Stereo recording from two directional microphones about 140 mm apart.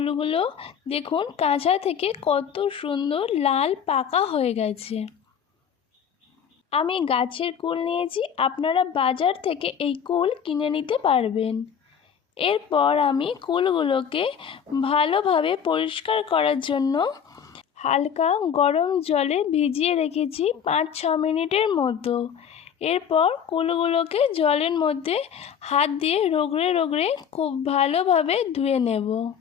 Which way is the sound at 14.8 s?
40° left (ahead or behind).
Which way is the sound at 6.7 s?
40° left (ahead or behind).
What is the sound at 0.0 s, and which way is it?
A woman's voice, 40° left (ahead or behind).